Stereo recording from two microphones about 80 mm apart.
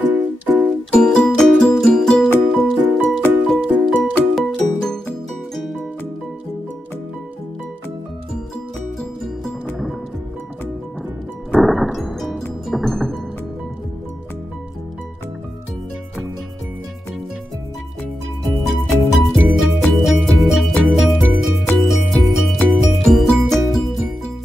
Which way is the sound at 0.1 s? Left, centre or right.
Centre.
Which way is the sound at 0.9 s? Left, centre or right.
Centre.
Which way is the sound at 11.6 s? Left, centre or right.
Centre.